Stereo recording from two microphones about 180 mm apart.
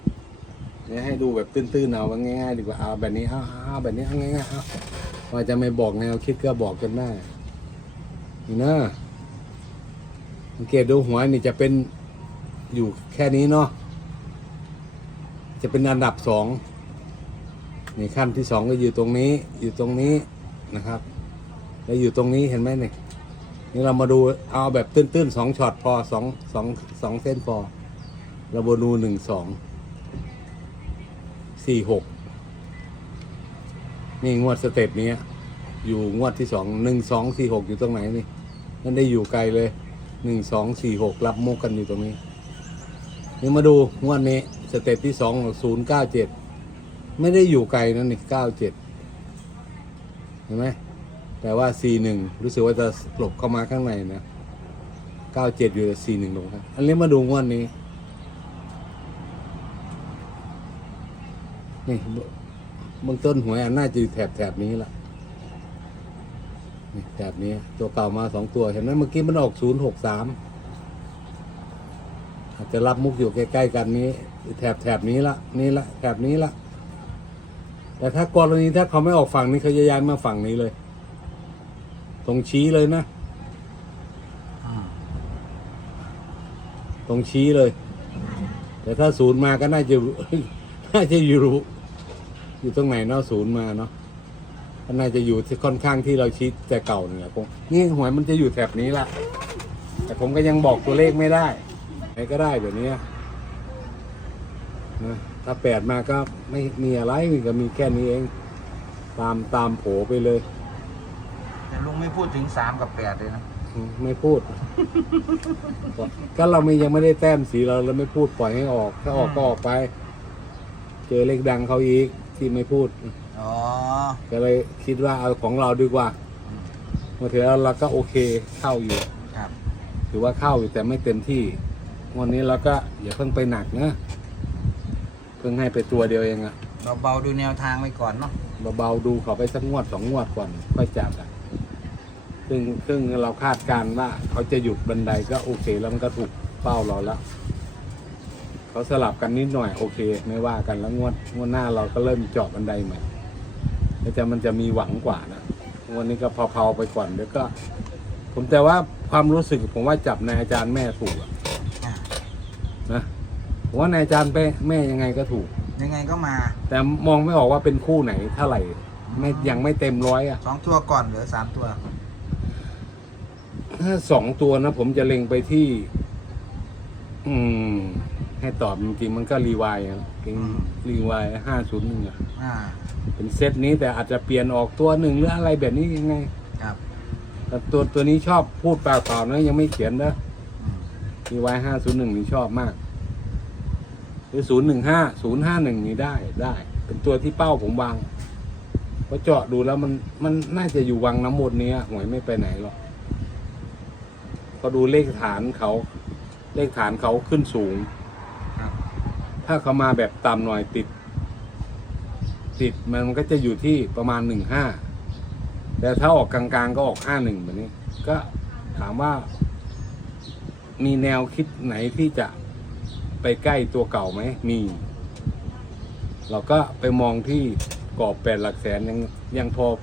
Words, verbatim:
ให้ดูแบบตื้นๆเอาง่ายๆดีกว่าเอาแบบนี้เอาแบบนี้เอาง่ายๆเอาว่าจะไม่บอกแนวคิดก็บอกกันได้นี่นะสังเกตดูหัวนี่จะเป็นอยู่แค่นี้เนาะจะเป็นอันดับสองนี่ขั้นที่สองก็อยู่ตรงนี้อยู่ตรงนี้นะครับแล้วอยู่ตรงนี้เห็นไหมเนี่ยนี่เรามาดูเอาแบบตื้นๆสองช็อตพอสองสองสองเส้นพอเราบนูหนึ่งสองสี่หกนี่งวดสเต็ปนี้อยู่งวดที่สองหนึ่งสองสี่หกอยู่ตรงไหนนี่มันได้อยู่ไกลเลยหนึ่งสองสี่หกรับมุกกันอยู่ตรงนี้นี่มาดูงวดนี้สเต็ปที่สองศูนย์เก้าเจ็ดไม่ได้อยู่ไกลนั่นนี่เก้าเจ็ดเห็นไหมแต่ว่าสี่หนึ่งรู้สึกว่าจะหลบเข้ามาข้างในนะเก้าเจ็ดอยู่แต่สี่หนึ่งลงครับอันนี้มาดูงวดนี้นี่เบื้องต้นหวยอันน่าจะอยู่แถบแถบนี้ละนี่แถบนี้ตัวเก่ามาสองตัวเห็นไหมเมื่อกี้มันออกศูนย์หกสามอาจจะรับมุกอยู่ใกล้ๆกันนี้แถบแถบนี้ละนี่ละแถบนี้ละแต่ถ้ากรณีถ้าเขาไม่ออกฝั่งนี้เขาจะย้ายมาฝั่งนี้เลยตรงชี้เลยนะตรงชี้เลยแต่ถ้าศูนย์มาก็น่าจะน่าจะอยู่อยู่ตรงไหนเนาะศูนย์มาเนาะก็น่าจะอยู่ที่ค่อนข้างที่เราชี้แต่เก่าเนี่ยผมนี่หวยมันจะอยู่แถบนี้ละแต่ผมก็ยังบอกตัวเลขไม่ได้ไหนก็ได้แบบนี้นะถ้าแปดมาก็ไม่มีอะไรก็มีแค่นี้เองตามตามโผไปเลยแต่ลุงไม่พูดถึงสามกับแปดเลยนะไม่พูดก็เราไม่ยังไม่ได้แต้มสีเราเราไม่พูดปล่อยให้ออกถ้าออกก็ออกไปเจอเลขดังเขาอีกที่ไม่พูดอ๋อก็เลยคิดว่าเอาของเราดีกว่าเมื่อถึงแล้วเราก็โอเคเข้าอยู่ถือว่าเข้าอยู่แต่ไม่เต็มที่วันนี้เราก็อย่าเพิ่งไปหนักนะเพิ่งให้ไปตัวเดียวเองอะเราเบาดูแนวทางไปก่อนเนาะเราเบาดูเขาไปสักงวดสองงวดก่อนค่อยจับอะซึ่งซึ่งเราคาดการณ์ว่าเขาจะหยุดบันไดก็โอเคแล้วมันก็ถูกเป้าเราแล้วเขาสลับกันนิดหน่อยโอเคไม่ว่ากันแล้วงวดงวดหน้าเราก็เริ่มเจาะบันไดใหม่แล้วจะมันจะมีหวังกว่านะวันนี้ก็เผาๆไปก่อนแล้วก็ผมแต่ว่าความรู้สึกผมว่าจับนายอาจารย์แม่ถูกนะผมว่านายอาจารย์แม่ยังไงก็ถูกยังไงก็มาแต่มองไม่ออกว่าเป็นคู่ไหนเท่าไหร่ไม่ยังไม่เต็มร้อยอ่ะสองตัวก่อนหรือสามตัวถ้าสองตัวนะผมจะเล็งไปที่อืมให้ตอบจริงๆมันก็รีวายอ่ะเป็นรีวายห้าศูนย์หนึ่งอ่ะเป็นเซตนี้แต่อาจจะเปลี่ยนออกตัวหนึ่งหรืออะไรแบบนี้ยังไงครับแต่ตัวตัวนี้ชอบพูดเปล่าๆนะยังไม่เขียนนะรีวายห้าศูนย์หนึ่งนี่ชอบมากหรือศูนย์หนึ่งห้าศูนย์ห้าหนึ่งนี่ได้ได้เป็นตัวที่เป้าผมวางเพราะเจาะดูแล้วมันมันน่าจะอยู่วังน้ำมนต์นี้หวยไม่ไปไหนหรอกก็ดูเลขฐานเขาเลขฐานเขาขึ้นสูงถ้าเขามาแบบต่ำหน่อยติดติดมันก็จะอยู่ที่ประมาณหนึ่งห้าแต่ถ้าออกกลางๆก็ออกห้าหนึ่งแบบนี้ก็ถามว่ามีแนวคิดไหนที่จะไปใกล้ตัวเก่าไหมมีเราก็ไปมองที่กรอบแปดหลักแสนยังยังพอ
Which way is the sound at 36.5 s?
25° left (ahead or behind).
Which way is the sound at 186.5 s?
Centre (ahead or behind).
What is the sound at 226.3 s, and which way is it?
Speech, 5° left (ahead or behind).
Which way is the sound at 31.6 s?
25° left (ahead or behind).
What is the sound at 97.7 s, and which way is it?
Speech, 15° left (ahead or behind).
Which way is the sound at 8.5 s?
30° left (ahead or behind).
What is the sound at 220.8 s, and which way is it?
Speech, 5° left (ahead or behind).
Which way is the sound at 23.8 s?
25° left (ahead or behind).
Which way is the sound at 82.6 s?
35° left (ahead or behind).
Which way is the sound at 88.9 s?
25° left (ahead or behind).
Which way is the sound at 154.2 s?
5° left (ahead or behind).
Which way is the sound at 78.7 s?
35° left (ahead or behind).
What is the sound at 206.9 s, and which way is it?
Speech, 5° left (ahead or behind).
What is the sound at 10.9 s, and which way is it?
Speech, 30° left (ahead or behind).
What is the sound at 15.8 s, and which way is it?
Speech, 25° left (ahead or behind).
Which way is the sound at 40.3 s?
25° left (ahead or behind).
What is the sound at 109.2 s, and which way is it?
Speech, 10° left (ahead or behind).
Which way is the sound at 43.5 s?
25° left (ahead or behind).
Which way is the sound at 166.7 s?
5° left (ahead or behind).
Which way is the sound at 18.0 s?
25° left (ahead or behind).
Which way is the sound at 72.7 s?
25° left (ahead or behind).